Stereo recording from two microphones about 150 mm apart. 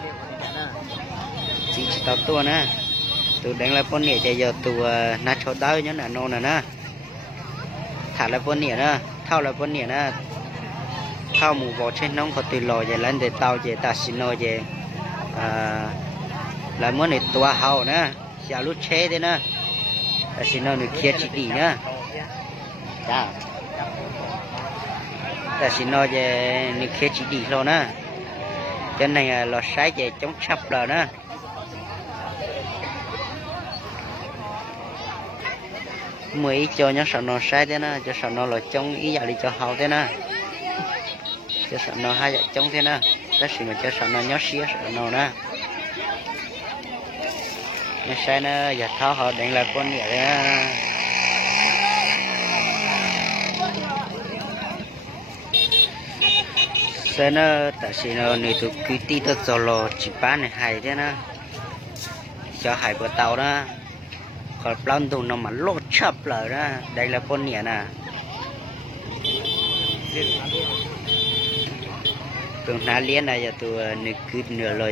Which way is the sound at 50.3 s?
70° right (ahead or behind).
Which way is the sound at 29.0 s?
10° right (ahead or behind).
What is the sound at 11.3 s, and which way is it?
Speech, centre (ahead or behind).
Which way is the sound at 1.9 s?
Centre (ahead or behind).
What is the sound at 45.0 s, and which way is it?
A man's voice, centre (ahead or behind).